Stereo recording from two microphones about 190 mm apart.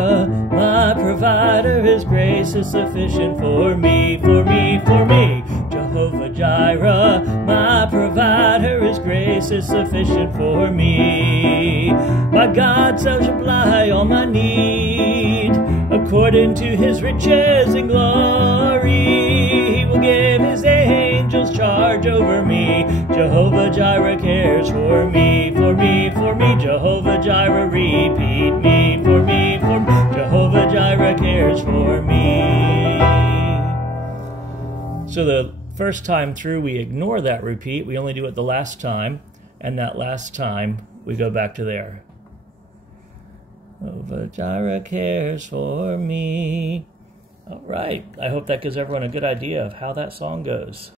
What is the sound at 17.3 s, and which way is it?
Music, 40° right (ahead or behind).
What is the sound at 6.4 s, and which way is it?
Music, 45° right (ahead or behind).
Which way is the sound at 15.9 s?
40° right (ahead or behind).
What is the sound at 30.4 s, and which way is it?
Music, 40° right (ahead or behind).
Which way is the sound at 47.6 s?
30° right (ahead or behind).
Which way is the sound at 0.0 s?
40° right (ahead or behind).